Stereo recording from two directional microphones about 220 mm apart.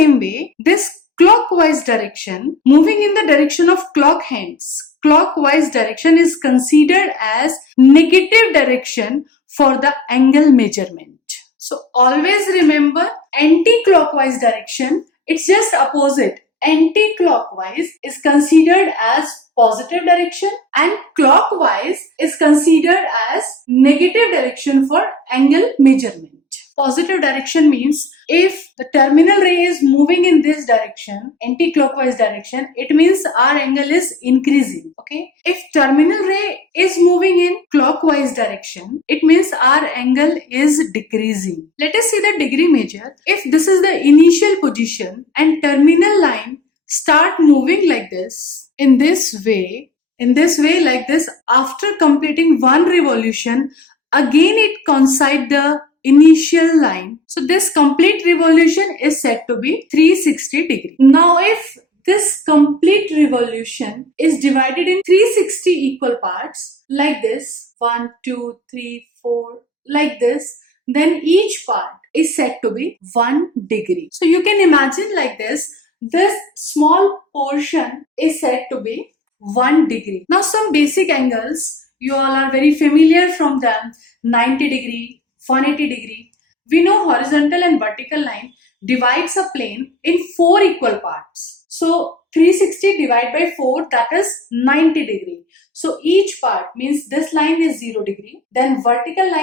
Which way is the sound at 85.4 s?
40° left (ahead or behind).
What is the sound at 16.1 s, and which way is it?
Speech, 40° left (ahead or behind).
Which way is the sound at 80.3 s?
40° left (ahead or behind).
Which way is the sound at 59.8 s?
45° left (ahead or behind).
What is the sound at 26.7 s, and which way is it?
A woman's voice, 40° left (ahead or behind).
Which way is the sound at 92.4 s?
40° left (ahead or behind).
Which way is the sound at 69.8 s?
35° right (ahead or behind).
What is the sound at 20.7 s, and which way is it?
Speech, 45° right (ahead or behind).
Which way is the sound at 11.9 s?
45° left (ahead or behind).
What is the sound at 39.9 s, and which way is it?
A woman's voice, 45° left (ahead or behind).